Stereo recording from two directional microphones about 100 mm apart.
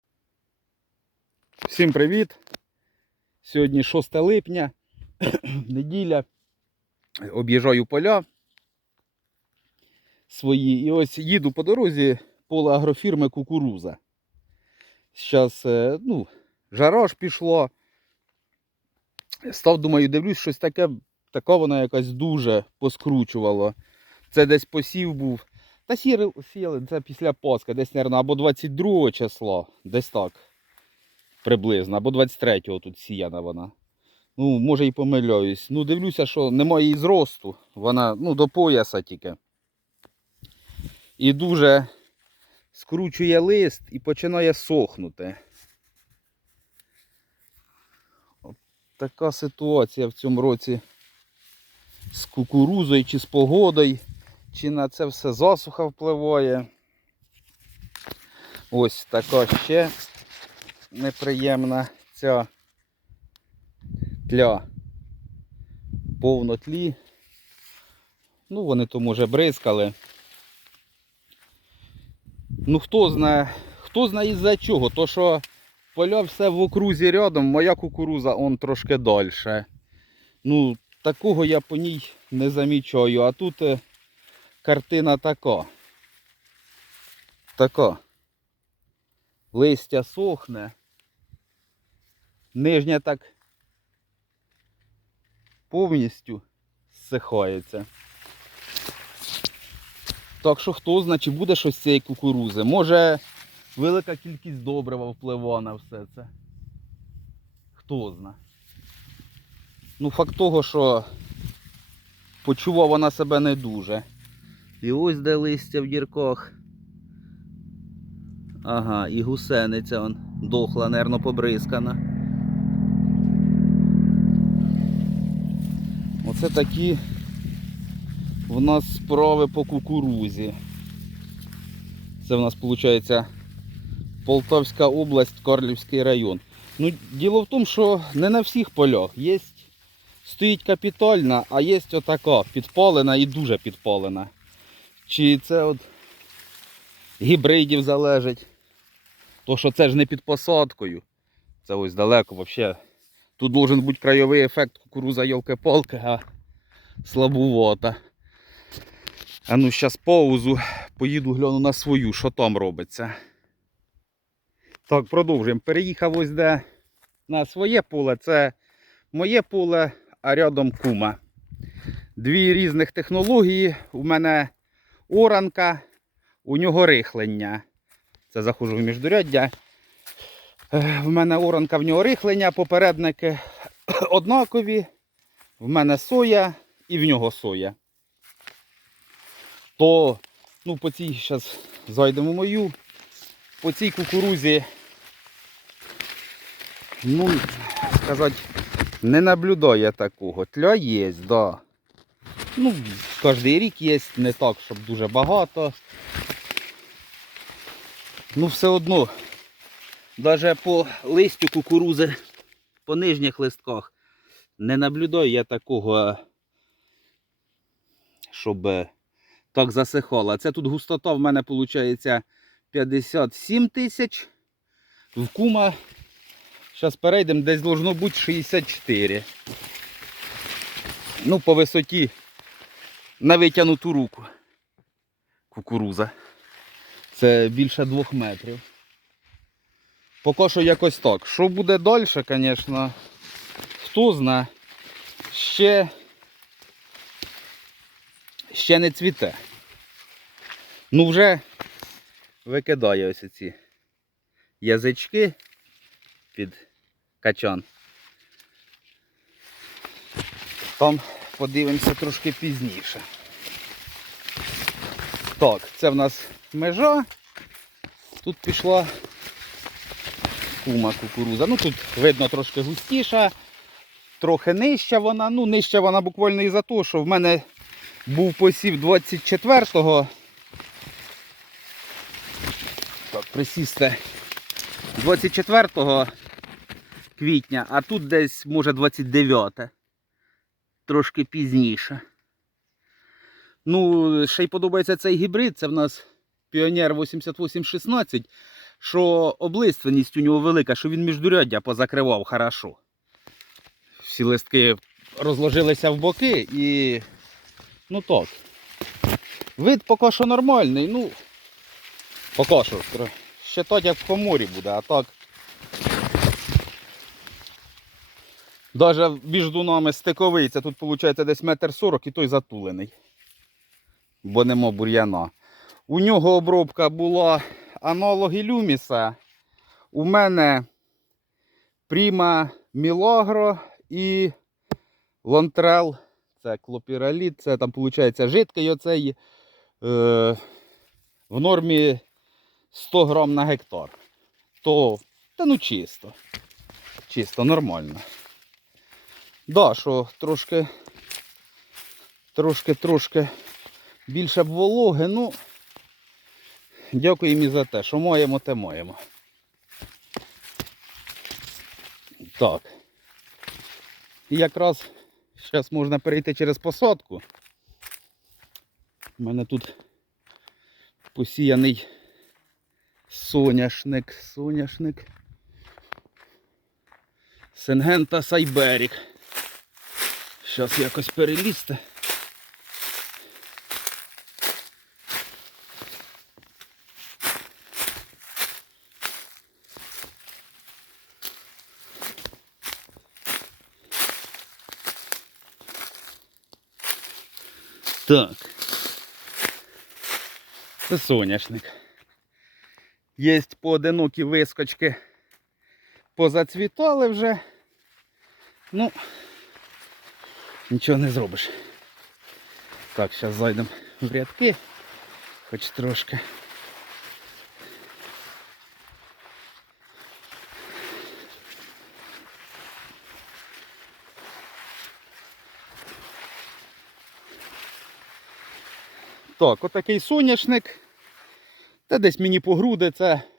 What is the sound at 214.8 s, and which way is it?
Speech, 45° right (ahead or behind).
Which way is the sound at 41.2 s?
55° right (ahead or behind).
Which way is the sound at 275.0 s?
80° right.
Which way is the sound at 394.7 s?
35° left (ahead or behind).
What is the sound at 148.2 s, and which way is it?
Speech, 35° right (ahead or behind).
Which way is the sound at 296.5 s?
40° right (ahead or behind).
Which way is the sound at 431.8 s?
40° right (ahead or behind).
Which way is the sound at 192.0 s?
50° right (ahead or behind).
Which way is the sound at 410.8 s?
75° right (ahead or behind).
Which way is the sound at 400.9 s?
70° right (ahead or behind).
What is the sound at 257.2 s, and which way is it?
Speech, 25° right (ahead or behind).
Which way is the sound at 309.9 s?
90° right.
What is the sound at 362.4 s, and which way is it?
Speech, 50° right (ahead or behind).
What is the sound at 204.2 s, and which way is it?
Speech, 50° right (ahead or behind).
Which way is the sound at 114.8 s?
25° right (ahead or behind).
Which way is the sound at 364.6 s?
55° right (ahead or behind).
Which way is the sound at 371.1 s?
60° right (ahead or behind).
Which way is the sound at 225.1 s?
80° right.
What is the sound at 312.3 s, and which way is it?
Speech, 65° right (ahead or behind).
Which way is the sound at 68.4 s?
55° right (ahead or behind).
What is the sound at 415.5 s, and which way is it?
Speech, 60° right (ahead or behind).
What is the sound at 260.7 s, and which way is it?
Speech, 25° right (ahead or behind).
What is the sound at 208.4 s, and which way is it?
Speech, 35° right (ahead or behind).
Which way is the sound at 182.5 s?
25° right (ahead or behind).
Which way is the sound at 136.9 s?
80° right.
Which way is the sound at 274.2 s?
25° right (ahead or behind).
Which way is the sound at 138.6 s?
90° right.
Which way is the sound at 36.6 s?
45° right (ahead or behind).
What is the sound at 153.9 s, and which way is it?
Speech, 25° right (ahead or behind).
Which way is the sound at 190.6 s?
65° right (ahead or behind).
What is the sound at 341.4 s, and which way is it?
Speech, 55° right (ahead or behind).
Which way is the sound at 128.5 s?
70° right (ahead or behind).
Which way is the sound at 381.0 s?
80° right.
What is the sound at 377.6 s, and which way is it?
Speech, 55° right (ahead or behind).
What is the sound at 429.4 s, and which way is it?
Speech, 55° right (ahead or behind).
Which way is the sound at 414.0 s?
65° right (ahead or behind).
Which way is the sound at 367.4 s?
15° left (ahead or behind).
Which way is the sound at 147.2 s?
85° right.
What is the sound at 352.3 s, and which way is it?
Speech, 40° right (ahead or behind).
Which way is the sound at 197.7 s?
35° right (ahead or behind).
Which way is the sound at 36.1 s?
85° right.